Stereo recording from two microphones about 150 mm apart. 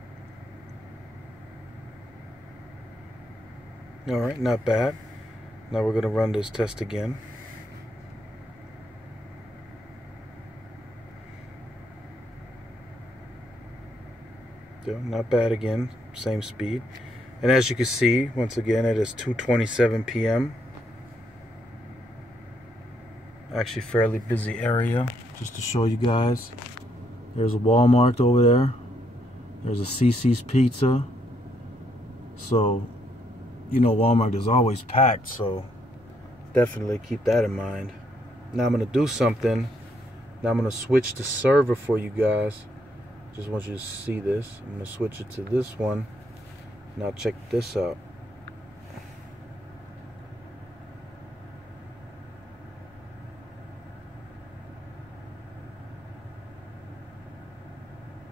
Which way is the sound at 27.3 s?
40° left (ahead or behind).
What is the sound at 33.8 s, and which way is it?
Speech, 45° left (ahead or behind).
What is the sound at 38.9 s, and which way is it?
Speech, 5° right (ahead or behind).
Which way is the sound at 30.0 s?
50° left (ahead or behind).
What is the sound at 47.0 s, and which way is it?
Speech, 5° right (ahead or behind).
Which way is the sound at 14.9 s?
Centre (ahead or behind).